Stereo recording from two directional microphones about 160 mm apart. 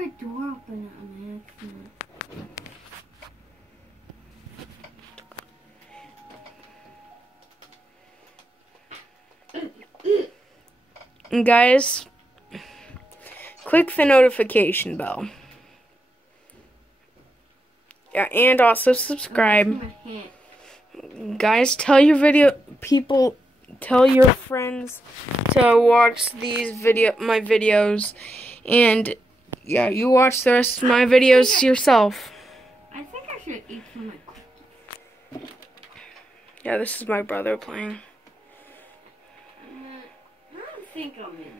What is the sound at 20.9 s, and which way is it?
Speech, centre (ahead or behind).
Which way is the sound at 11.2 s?
5° left (ahead or behind).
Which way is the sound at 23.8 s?
5° left (ahead or behind).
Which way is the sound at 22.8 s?
25° left (ahead or behind).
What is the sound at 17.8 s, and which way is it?
Speech, 10° left (ahead or behind).